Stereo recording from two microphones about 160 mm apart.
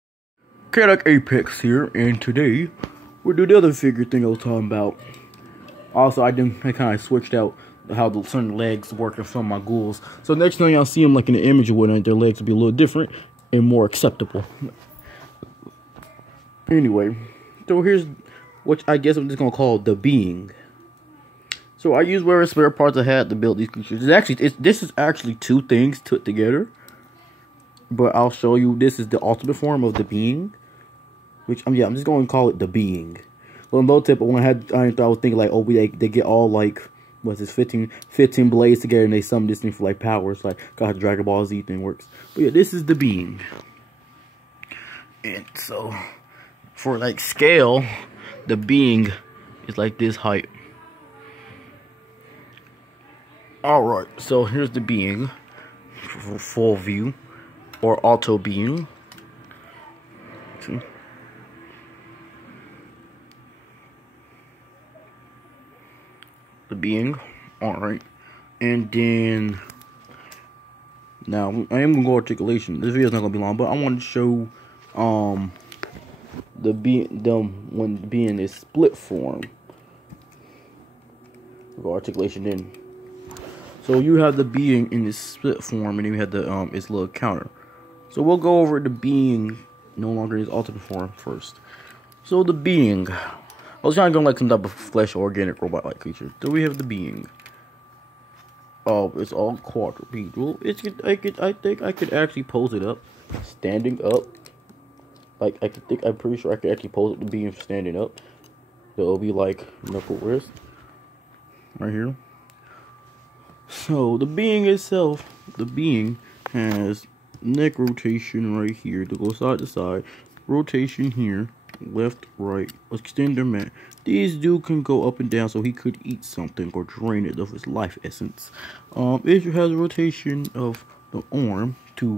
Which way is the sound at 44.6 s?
15° left (ahead or behind).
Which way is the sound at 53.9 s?
30° left (ahead or behind).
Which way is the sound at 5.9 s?
15° left (ahead or behind).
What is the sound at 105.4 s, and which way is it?
Speech, 5° right (ahead or behind).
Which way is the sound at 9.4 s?
15° left (ahead or behind).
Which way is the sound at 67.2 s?
10° left (ahead or behind).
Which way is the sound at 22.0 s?
10° left (ahead or behind).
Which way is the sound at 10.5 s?
40° left (ahead or behind).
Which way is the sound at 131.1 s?
20° left (ahead or behind).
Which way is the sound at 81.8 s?
Centre (ahead or behind).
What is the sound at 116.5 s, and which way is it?
Speech, 5° right (ahead or behind).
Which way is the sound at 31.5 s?
15° left (ahead or behind).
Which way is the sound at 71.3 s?
15° left (ahead or behind).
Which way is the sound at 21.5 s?
5° left (ahead or behind).